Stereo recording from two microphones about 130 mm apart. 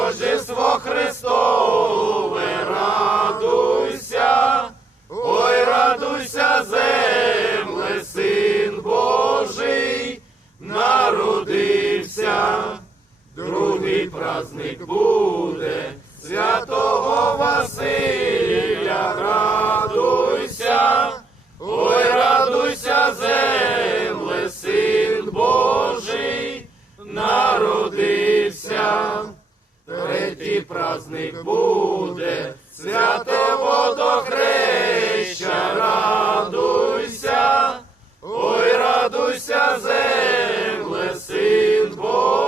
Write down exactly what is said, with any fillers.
Божество Христове, радуйся, ой, радуйся, земле, Син Божий народився. Другий праздник буде святого Василія, радуйся, ой, радуйся, земле, Син Божий народився. Третій праздник буде святе водохреща, радуйся, ой, радуйся, земле, Син Божий.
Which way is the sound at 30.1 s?
15° left (ahead or behind).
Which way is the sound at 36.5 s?
10° left (ahead or behind).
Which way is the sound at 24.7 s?
10° left (ahead or behind).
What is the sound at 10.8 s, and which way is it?
Male singing, 10° left (ahead or behind).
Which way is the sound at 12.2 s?
15° left (ahead or behind).